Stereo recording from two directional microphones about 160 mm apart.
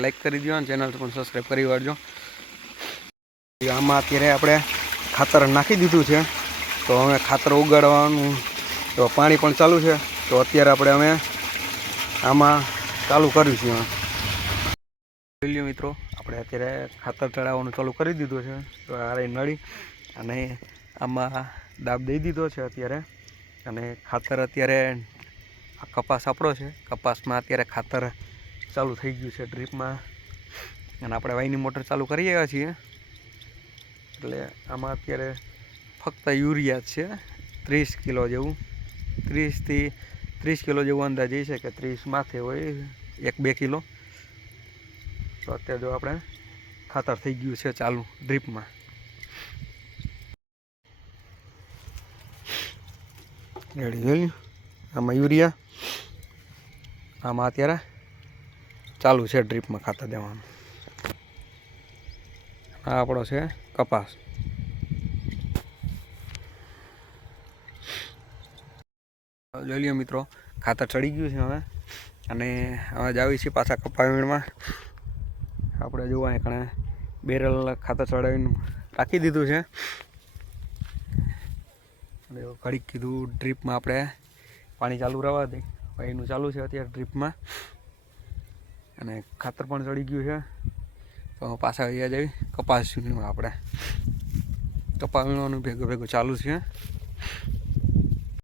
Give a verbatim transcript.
Like કરી દો અને ચેનલ પણ સબસ્ક્રાઈબ કરી વાળજો. આમાં અત્યારે આપણે ખાતર નાખી દીધું છે, તો હવે ખાતર ઉગાડવાનું તો પાણી પણ ચાલુ છે. તો અત્યારે આપણે અમે આમાં ચાલુ કર્યું છે. જોઈ મિત્રો, આપણે અત્યારે ખાતર ચડાવવાનું ચાલુ કરી દીધું છે. તો આ રહી નળી અને આમાં દાબ દઈ દીધો છે અત્યારે. અને ખાતર અત્યારે આ કપાસ આપણો છે, કપાસમાં અત્યારે ખાતર ચાલુ થઈ ગયું છે ડ્રીપમાં. અને આપણે વાયની મોટર ચાલુ કરી રહ્યા છીએ. એટલે આમાં અત્યારે ફક્ત યુરિયા જ છે, ત્રીસ કિલો જેવું, ત્રીસથી ત્રીસ કિલો જેવું અંદાજે છે કે ત્રીસ માથે હોય એક બે કિલો. તો અત્યારે જો આપણે ખાતર થઈ ગયું છે ચાલુ ડ્રીપમાં. રેડી જોઈ આમાં યુરિયા, આમાં અત્યારે ચાલુ છે ડ્રીપમાં ખાતર દેવાનું. આ આપણો છે કપાસ. જોઈ લ્યો મિત્રો, ખાતર ચડી ગયું છે હવે. અને હવે જાવી છીએ પાછા કપાવીણમાં. આપણે જોવા કણે બેરલ ખાતર ચડાવીને રાખી દીધું છે. અને ઘડીક કીધું ડ્રીપમાં આપણે પાણી ચાલુ રહેવા દે. એનું ચાલુ છે અત્યારે ડ્રીપમાં. અને ખાતર પણ ચડી ગયું છે. તો પાછા અહીંયા જઈ કપાસ વીણવા. આપણે કપાસ વીણવાનું ભેગું ભેગું ચાલુ છે.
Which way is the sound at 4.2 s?
5° left (ahead or behind).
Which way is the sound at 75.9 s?
15° left (ahead or behind).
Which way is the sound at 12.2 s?
10° left (ahead or behind).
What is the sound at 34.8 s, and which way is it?
Speech, 20° right (ahead or behind).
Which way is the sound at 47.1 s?
5° right (ahead or behind).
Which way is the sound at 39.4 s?
10° right (ahead or behind).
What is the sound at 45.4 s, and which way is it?
Speech, 30° right (ahead or behind).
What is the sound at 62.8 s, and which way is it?
Speech, centre (ahead or behind).